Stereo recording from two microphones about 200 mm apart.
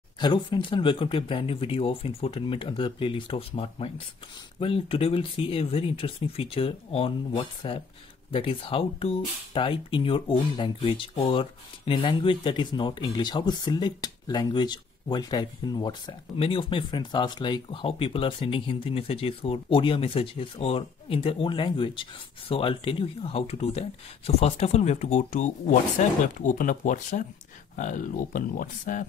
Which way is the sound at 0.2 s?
20° left (ahead or behind).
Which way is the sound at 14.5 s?
20° left (ahead or behind).